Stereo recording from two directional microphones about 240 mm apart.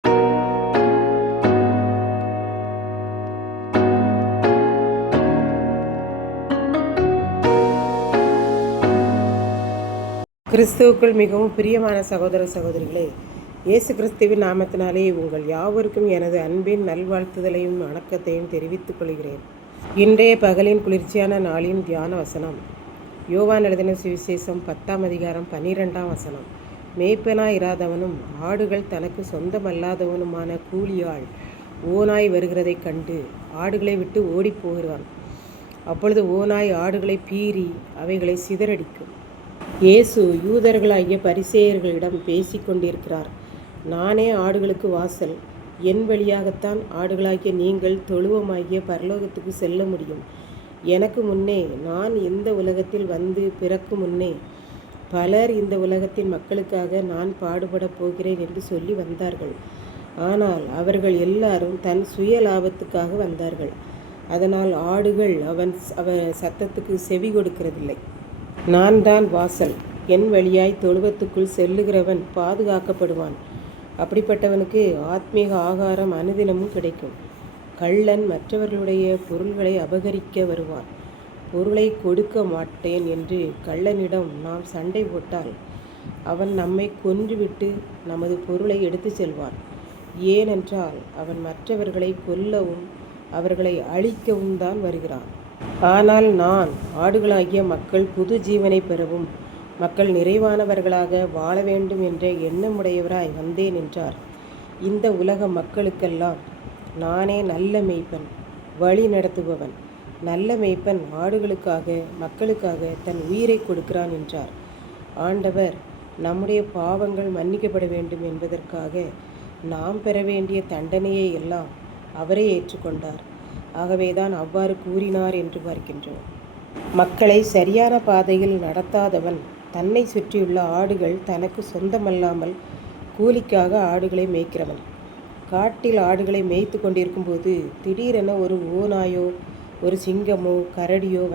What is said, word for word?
கிறிஸ்துவுக்குள் மிகவும் பிரியமான சகோதர சகோதரிகளே, இயேசு கிறிஸ்துவின் நாமத்தினாலே உங்கள் யாவருக்கும் எனது அன்பின் நல்வாழ்த்துதலையும் வணக்கத்தையும் தெரிவித்துக் கொள்கிறேன். இன்றைய பகலின் குளிர்ச்சியான நாளின் தியான வசனம் யோவான் எழுதின சுவிசேஷம் பத்தாம் அதிகாரம் பன்னிரெண்டாம் வசனம். மேய்ப்பனாய் இராதவனும் ஆடுகள் தனக்கு சொந்தமல்லாதவனுமான கூலியாள் ஓநாய் வருகிறதைக் கண்டு ஆடுகளை விட்டு ஓடி போகிறான். அப்பொழுது ஓநாய் ஆடுகளை பீறி அவைகளை சிதறடிக்கும். இயேசு யூதர்களாகிய பரிசேயர்களிடம் பேசி கொண்டிருக்கிறார். நானே ஆடுகளுக்கு வாசல். என் வழியாகத்தான் ஆடுகளாகிய நீங்கள் தொழுவமாகிய பரலோகத்துக்கு செல்ல முடியும். எனக்கு முன்னே நான் இந்த உலகத்தில் வந்து பிறக்கும் முன்னே பலர் இந்த உலகத்தின் மக்களுக்காக நான் பாடுபட போகிறேன் என்று சொல்லி வந்தார்கள். ஆனால் அவர்கள் எல்லாரும் தன் சுய லாபத்துக்காக வந்தார்கள். அதனால் ஆடுகள் அவன் அவன் சத்தத்துக்கு செவி கொடுக்கிறதில்லை. நான் தான் வாசல். என் வழியாய் தொழுவத்துக்குள் செல்லுகிறவன் பாதுகாக்கப்படுவான். அப்படிப்பட்டவனுக்கு ஆத்மீக ஆகாரம் அனுதினமும் கிடைக்கும். கள்ளன் மற்றவர்களுடைய பொருள்களை அபகரிக்க வருவான். பொருளை கொடுக்க மாட்டேன் என்று கள்ளனிடம் நாம் சண்டை போட்டால் அவன் நம்மை கொன்றுவிட்டு நமது பொருளை எடுத்து செல்வான். ஏனென்றால் அவன் மற்றவர்களை கொல்லவும் அவர்களை அழிக்கவும் தான் வருகிறான். ஆனால் நான் ஆடுகளாகிய மக்கள் புது ஜீவனை பெறவும் மக்கள் நிறைவானவர்களாக வாழ வேண்டும் என்ற எண்ணமுடையவராய் வந்தேன் என்றார். இந்த உலக மக்களுக்கெல்லாம் நானே நல்ல மேய்ப்பன், வழி நடத்துபவன். நல்ல மேய்ப்பன் ஆடுகளுக்காக மக்களுக்காக தன் உயிரை கொடுக்கிறான் என்றார். ஆண்டவர் நம்முடைய பாவங்கள் மன்னிக்கப்பட வேண்டும் என்பதற்காக நாம் பெற வேண்டிய தண்டனையை எல்லாம் அவரே ஏற்றுக்கொண்டார். ஆகவேதான் அவ்வாறு கூறினார் என்று பார்க்கின்றோம். மக்களை சரியான பாதையில் நடத்தாதவன் தன்னை சுற்றியுள்ள ஆடுகள் தனக்கு சொந்தமல்லாமல் கூலிக்காக ஆடுகளை மேய்க்கிறவன். காட்டில் ஆடுகளை மேய்த்து கொண்டிருக்கும் போது திடீரென ஒரு ஓநாயோ ஒரு சிங்கமோ கரடியோ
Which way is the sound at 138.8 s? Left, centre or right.
Centre.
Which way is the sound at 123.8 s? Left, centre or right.
Centre.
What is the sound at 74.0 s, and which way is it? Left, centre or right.
Speech, right.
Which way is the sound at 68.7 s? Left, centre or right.
Centre.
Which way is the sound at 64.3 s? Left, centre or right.
Right.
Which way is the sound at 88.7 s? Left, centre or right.
Right.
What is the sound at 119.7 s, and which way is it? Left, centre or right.
Speech, centre.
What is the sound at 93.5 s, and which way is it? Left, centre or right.
Speech, centre.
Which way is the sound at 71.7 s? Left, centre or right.
Centre.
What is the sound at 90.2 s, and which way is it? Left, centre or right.
Speech, right.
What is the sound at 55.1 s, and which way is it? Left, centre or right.
A woman's voice, right.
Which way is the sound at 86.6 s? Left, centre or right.
Centre.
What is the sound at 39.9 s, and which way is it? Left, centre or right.
Speech, centre.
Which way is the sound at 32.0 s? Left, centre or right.
Centre.